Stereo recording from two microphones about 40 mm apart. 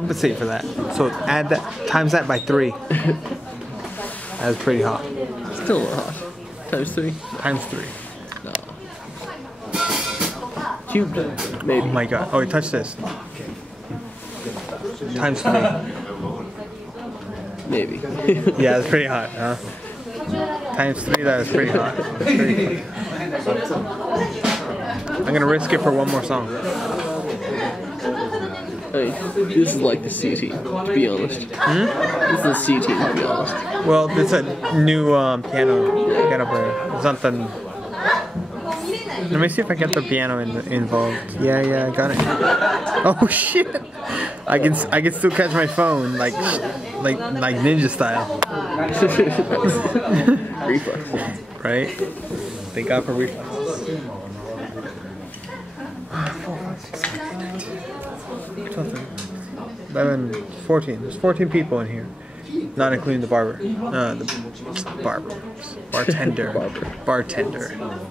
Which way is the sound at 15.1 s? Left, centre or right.
Right.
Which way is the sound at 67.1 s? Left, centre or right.
Right.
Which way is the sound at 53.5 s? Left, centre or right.
Centre.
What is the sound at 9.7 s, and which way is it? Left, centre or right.
Music, right.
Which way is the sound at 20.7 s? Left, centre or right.
Right.